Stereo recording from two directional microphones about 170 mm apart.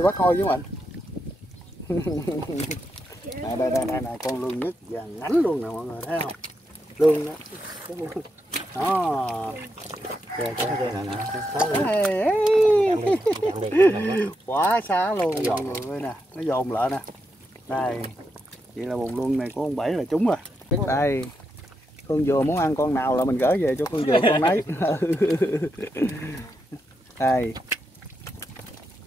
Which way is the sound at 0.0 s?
10° left (ahead or behind).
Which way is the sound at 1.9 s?
20° left (ahead or behind).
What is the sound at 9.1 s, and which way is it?
Speech, 5° left (ahead or behind).